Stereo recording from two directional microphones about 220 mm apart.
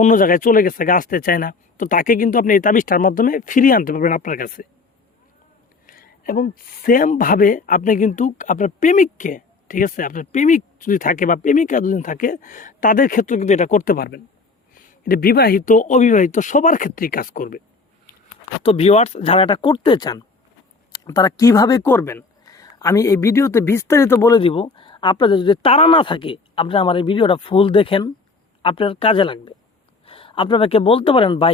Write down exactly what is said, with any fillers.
অন্য জায়গায় চলে গেছে, আসতে চায় না, তো তাকে কিন্তু আপনি এই তাবিজটার মাধ্যমে ফিরিয়ে আনতে পারবেন আপনার কাছে। এবং সেমভাবে আপনি কিন্তু আপনার প্রেমিককে, ঠিক আছে, আপনার প্রেমিক যদি থাকে বা প্রেমিকা যদি থাকে তাদের ক্ষেত্রে কিন্তু এটা করতে পারবেন। এটা বিবাহিত অবিবাহিত সবার ক্ষেত্রেই কাজ করবে। তো ভিউয়ার্স, যারা এটা করতে চান তারা কিভাবে করবেন আমি এই ভিডিওতে বিস্তারিত বলে দিব। আপনাদের যদি তারা না থাকে আপনি আমার এই ভিডিওটা ফুল দেখেন, আপনার কাজে লাগবে। আপনি আমাকে বলতে পারেন ভাই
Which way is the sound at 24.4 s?
25° left (ahead or behind).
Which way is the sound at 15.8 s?
35° left (ahead or behind).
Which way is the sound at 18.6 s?
25° left (ahead or behind).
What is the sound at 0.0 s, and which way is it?
Speech, 35° left (ahead or behind).